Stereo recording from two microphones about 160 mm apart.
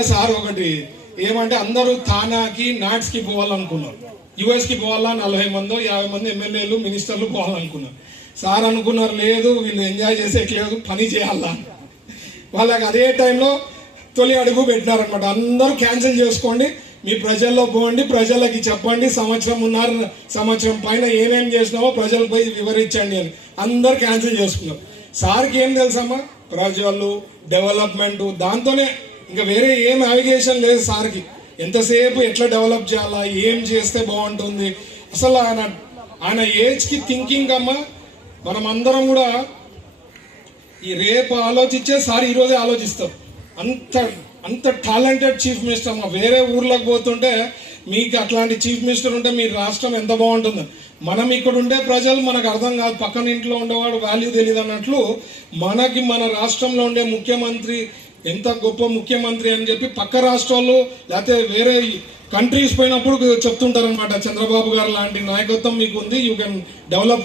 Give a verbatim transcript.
Sir ఒకటి ఏమంటే అందరూ థానాకి నాట్స్ కి పోవాలనుకున్నారు, యుఎస్ కి పోవాలా, నలభై మందో యాభై మంది ఎమ్మెల్యేలు మినిస్టర్లు పోవాలనుకున్నారు. సార్ అనుకున్నారు లేదు వీళ్ళు ఎంజాయ్ చేసేట్లేదు, పని చేయాలా. వాళ్ళకి అదే టైంలో తొలి అడుగు పెట్టినారనమాట. అందరూ క్యాన్సిల్ చేసుకోండి, మీ ప్రజల్లో పోండి, ప్రజలకి చెప్పండి, సంవత్సరం ఉన్నారు సంవత్సరం పైన ఏమేమి చేసినామో ప్రజలపై వివరించండి అని అందరు క్యాన్సిల్ చేసుకున్నారు. సార్కి ఏం తెలుసమ్మా, ప్రజలు డెవలప్మెంట్, దాంతోనే ఇంకా వేరే ఏం నావిగేషన్ లేదు సార్కి. ఎంతసేపు ఎట్లా డెవలప్ చేయాలా, ఏం చేస్తే బాగుంటుంది, అసలు ఆయన ఆయన ఏజ్కి థింకింగ్ అమ్మా. మనం అందరం కూడా ఈ రేపు ఆలోచించే సార్ ఈరోజే ఆలోచిస్తాం. అంత అంత టాలెంటెడ్ చీఫ్ మినిస్టర్ అమ్మా. వేరే ఊర్లోకి పోతుంటే మీకు అట్లాంటి చీఫ్ మినిస్టర్ ఉంటే మీ రాష్ట్రం ఎంత బాగుంటుంది. మనం ఇక్కడ ఉండే ప్రజలు మనకు అర్థం కాదు, పక్కన ఇంట్లో ఉండేవాడు వాల్యూ తెలియదు అన్నట్లు మనకి మన రాష్ట్రంలో ఉండే ముఖ్యమంత్రి ఎంత గొప్ప ముఖ్యమంత్రి అని చెప్పి పక్క రాష్ట్రాలు లేకపోతే వేరే కంట్రీస్ పోయినప్పుడు చెప్తుంటారు అనమాట. చంద్రబాబు గారు లాంటి నాయకత్వం మీకు ఉంది, యూ కెన్ డెవలప్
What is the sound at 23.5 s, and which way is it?
A man's voice, 40° right (ahead or behind).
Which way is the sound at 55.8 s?
40° right (ahead or behind).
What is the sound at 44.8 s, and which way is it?
A man's voice, 40° right (ahead or behind).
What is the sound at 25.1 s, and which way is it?
A man's voice, 40° right (ahead or behind).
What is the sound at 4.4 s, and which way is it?
Speech, 35° right (ahead or behind).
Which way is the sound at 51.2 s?
40° right (ahead or behind).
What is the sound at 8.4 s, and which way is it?
Speech, 40° right (ahead or behind).